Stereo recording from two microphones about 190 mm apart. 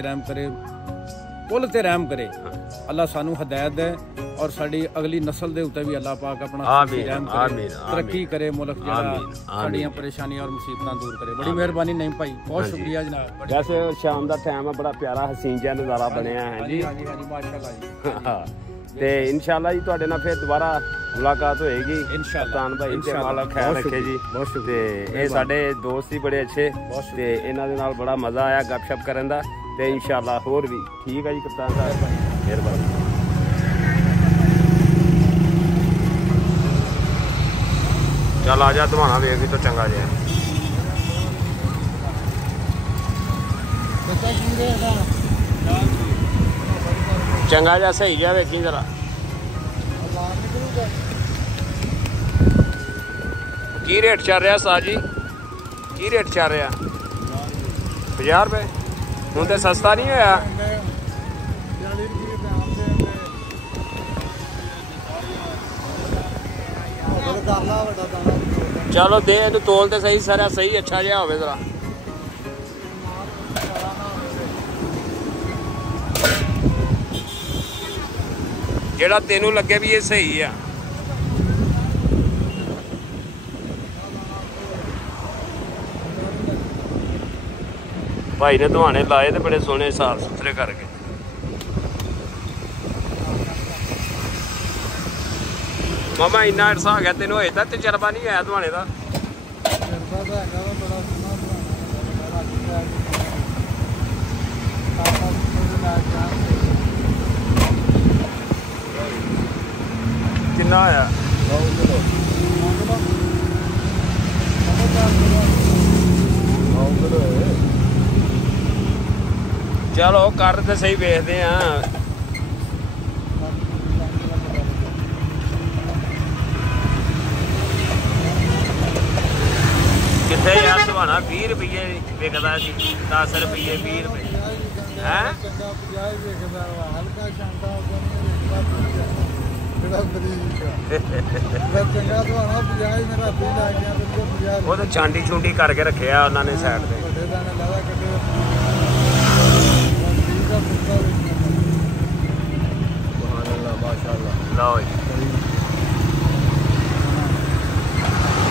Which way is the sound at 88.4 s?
Centre (ahead or behind).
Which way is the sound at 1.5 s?
5° right (ahead or behind).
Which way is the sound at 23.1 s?
5° right (ahead or behind).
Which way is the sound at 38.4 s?
5° right (ahead or behind).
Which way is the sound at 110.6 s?
15° left (ahead or behind).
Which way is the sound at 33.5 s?
Centre (ahead or behind).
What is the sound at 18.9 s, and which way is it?
Speech, 5° right (ahead or behind).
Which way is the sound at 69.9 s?
30° right (ahead or behind).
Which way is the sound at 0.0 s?
Centre (ahead or behind).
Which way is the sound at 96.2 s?
10° left (ahead or behind).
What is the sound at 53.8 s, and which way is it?
Speech, 15° right (ahead or behind).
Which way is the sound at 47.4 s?
30° right (ahead or behind).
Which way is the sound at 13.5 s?
25° right (ahead or behind).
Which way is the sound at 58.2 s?
10° right (ahead or behind).